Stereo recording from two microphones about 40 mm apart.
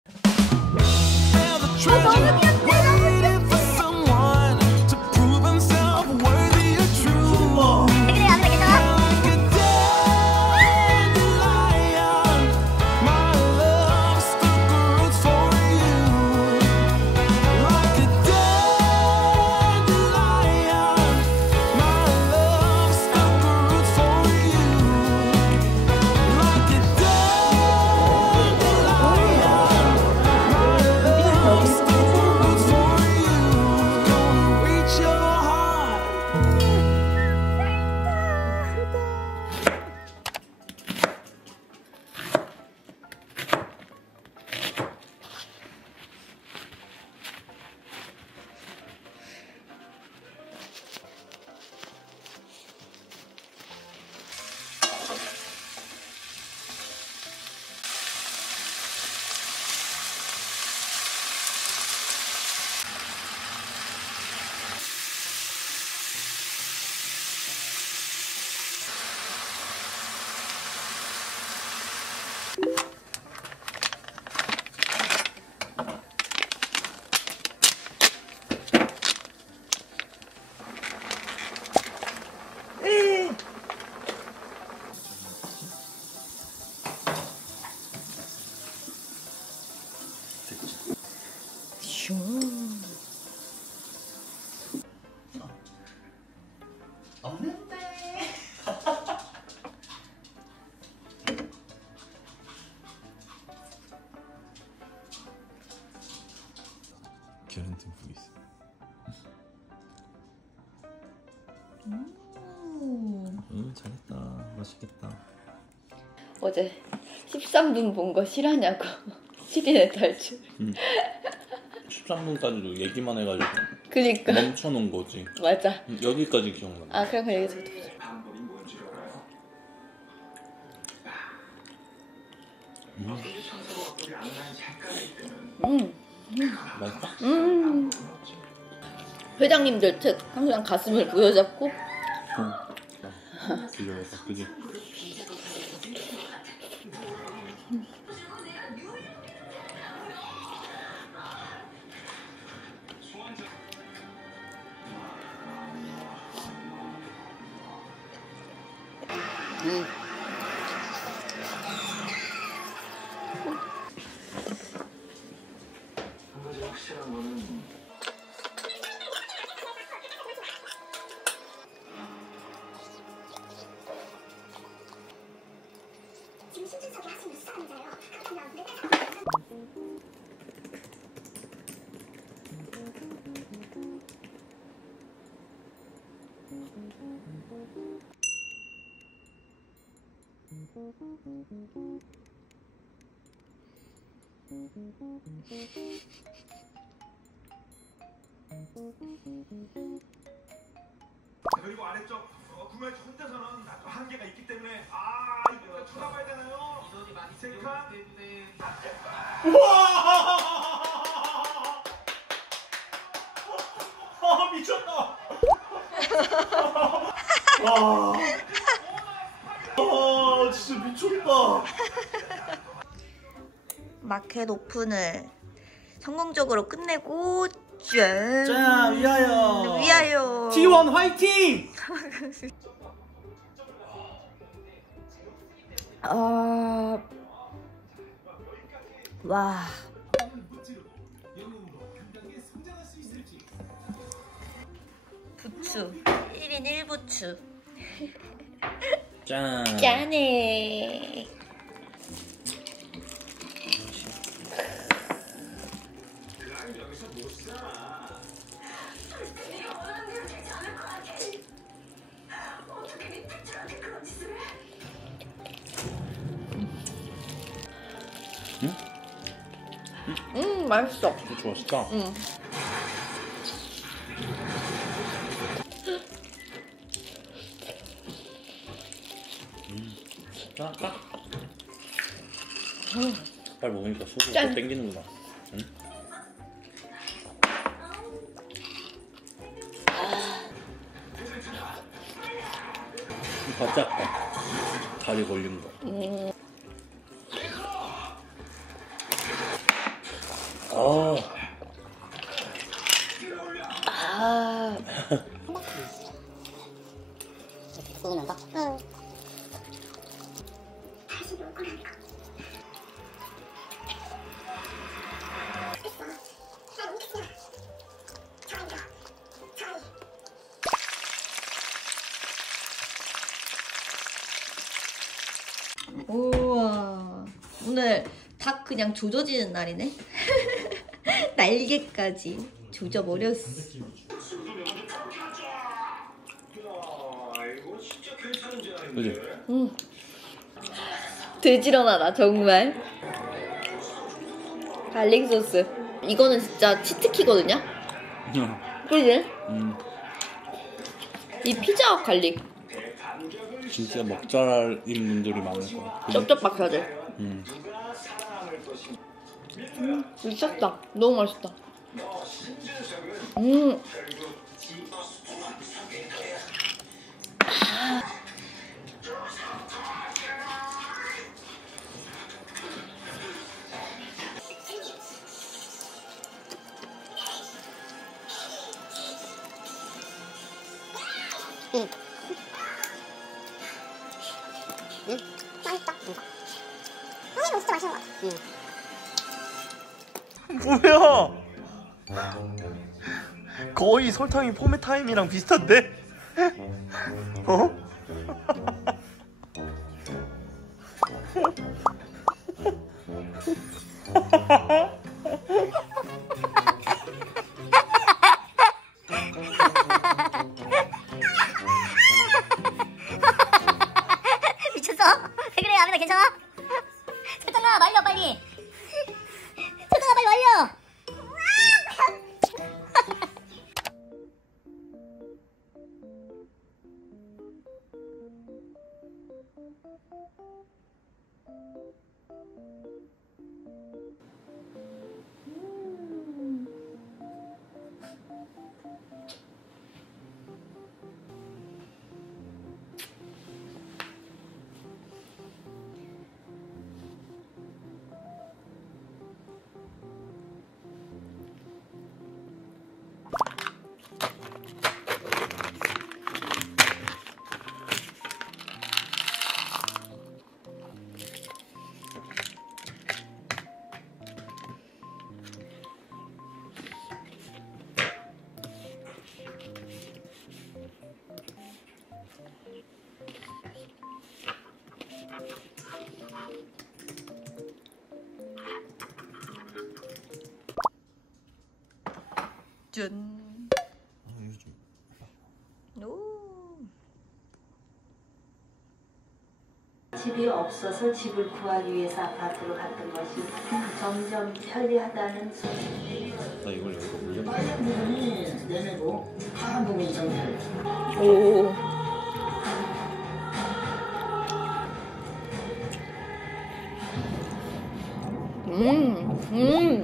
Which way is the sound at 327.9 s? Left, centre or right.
Centre.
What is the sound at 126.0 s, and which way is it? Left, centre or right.
A man's voice, left.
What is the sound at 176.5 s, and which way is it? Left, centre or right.
Music, centre.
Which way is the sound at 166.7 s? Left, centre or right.
Centre.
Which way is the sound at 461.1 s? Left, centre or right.
Centre.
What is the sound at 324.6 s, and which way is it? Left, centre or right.
Frying, centre.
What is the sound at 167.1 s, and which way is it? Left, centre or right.
Music, centre.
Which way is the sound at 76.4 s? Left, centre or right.
Centre.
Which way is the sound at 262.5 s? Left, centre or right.
Centre.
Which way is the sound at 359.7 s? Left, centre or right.
Centre.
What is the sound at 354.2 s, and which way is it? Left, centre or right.
Speech, left.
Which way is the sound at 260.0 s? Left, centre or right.
Right.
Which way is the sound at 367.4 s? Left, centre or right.
Centre.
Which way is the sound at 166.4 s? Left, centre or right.
Right.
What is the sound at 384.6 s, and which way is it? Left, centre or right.
Music, centre.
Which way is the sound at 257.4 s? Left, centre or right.
Centre.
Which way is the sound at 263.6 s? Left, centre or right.
Centre.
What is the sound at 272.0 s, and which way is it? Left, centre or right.
Speech, centre.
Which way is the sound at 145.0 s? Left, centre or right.
Centre.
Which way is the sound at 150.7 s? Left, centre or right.
Centre.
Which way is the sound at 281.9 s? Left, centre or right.
Left.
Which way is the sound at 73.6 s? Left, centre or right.
Left.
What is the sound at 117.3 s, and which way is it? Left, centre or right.
A woman's voice, right.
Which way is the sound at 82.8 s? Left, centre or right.
Left.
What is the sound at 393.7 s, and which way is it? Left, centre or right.
Speech, right.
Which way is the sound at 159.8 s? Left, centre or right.
Centre.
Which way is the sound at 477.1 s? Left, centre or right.
Left.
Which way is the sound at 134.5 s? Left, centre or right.
Right.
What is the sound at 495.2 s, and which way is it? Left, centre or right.
A woman's voice, right.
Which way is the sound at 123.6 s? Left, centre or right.
Centre.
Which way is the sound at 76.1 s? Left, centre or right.
Centre.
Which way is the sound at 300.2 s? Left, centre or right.
Left.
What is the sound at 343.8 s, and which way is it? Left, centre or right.
Music, right.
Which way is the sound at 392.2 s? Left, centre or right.
Right.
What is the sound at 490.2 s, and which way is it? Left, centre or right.
A woman's voice, right.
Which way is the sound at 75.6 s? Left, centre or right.
Right.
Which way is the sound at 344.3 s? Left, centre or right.
Right.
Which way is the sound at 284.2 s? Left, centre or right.
Left.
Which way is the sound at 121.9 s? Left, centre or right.
Left.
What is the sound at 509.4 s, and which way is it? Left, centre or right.
Speech, centre.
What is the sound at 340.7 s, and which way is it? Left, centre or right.
Whispering, centre.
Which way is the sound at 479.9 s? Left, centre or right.
Left.